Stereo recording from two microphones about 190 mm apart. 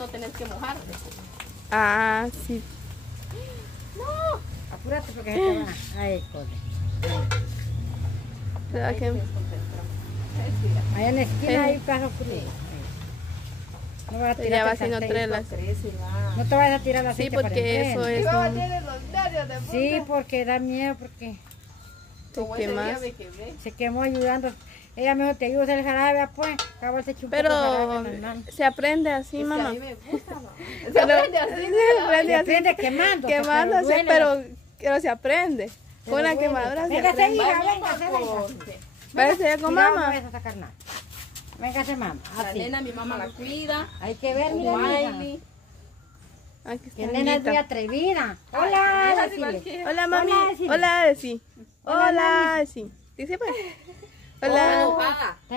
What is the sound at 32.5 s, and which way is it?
A woman's voice, 40° left (ahead or behind).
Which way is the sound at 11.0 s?
45° left (ahead or behind).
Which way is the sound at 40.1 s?
50° left (ahead or behind).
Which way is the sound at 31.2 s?
20° left (ahead or behind).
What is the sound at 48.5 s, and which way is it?
Speech, 5° left (ahead or behind).